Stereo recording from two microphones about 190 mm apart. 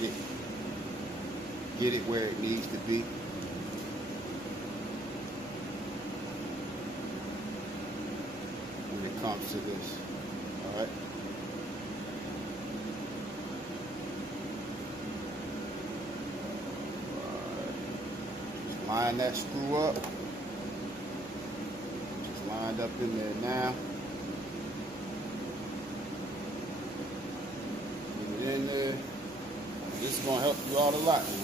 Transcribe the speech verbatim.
get, get it where it needs to be. When it comes to this, all right. Line that screw up. Just lined up in there now. Put it in there. This is going to help you out a lot.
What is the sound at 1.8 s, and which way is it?
A man's voice, 20° right (ahead or behind).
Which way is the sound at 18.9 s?
15° right (ahead or behind).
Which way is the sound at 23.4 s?
15° right (ahead or behind).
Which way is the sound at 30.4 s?
20° right (ahead or behind).